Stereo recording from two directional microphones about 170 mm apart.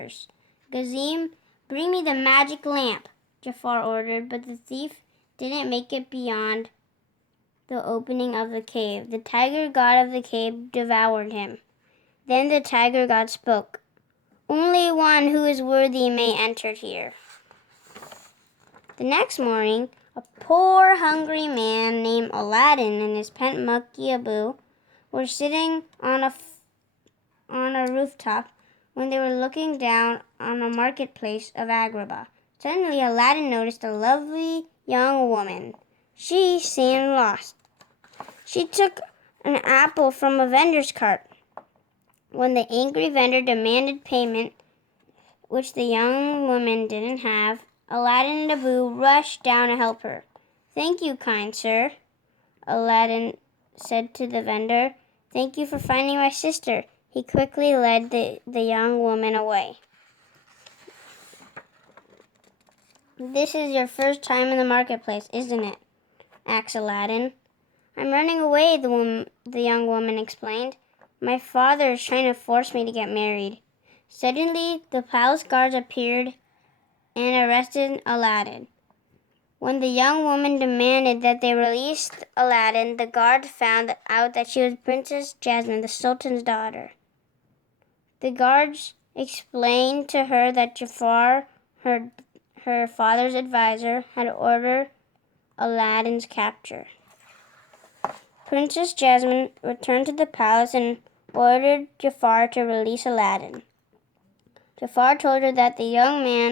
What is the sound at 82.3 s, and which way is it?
A woman's voice, 45° left (ahead or behind).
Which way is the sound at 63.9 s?
25° left (ahead or behind).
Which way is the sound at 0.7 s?
30° left (ahead or behind).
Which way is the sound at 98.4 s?
35° left (ahead or behind).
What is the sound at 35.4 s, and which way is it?
Speech, 40° left (ahead or behind).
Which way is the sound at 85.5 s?
50° left (ahead or behind).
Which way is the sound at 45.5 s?
50° left (ahead or behind).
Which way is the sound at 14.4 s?
55° left (ahead or behind).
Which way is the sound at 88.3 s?
40° left (ahead or behind).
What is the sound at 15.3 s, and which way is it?
A woman's voice, 40° left (ahead or behind).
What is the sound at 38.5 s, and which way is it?
Speech, 40° left (ahead or behind).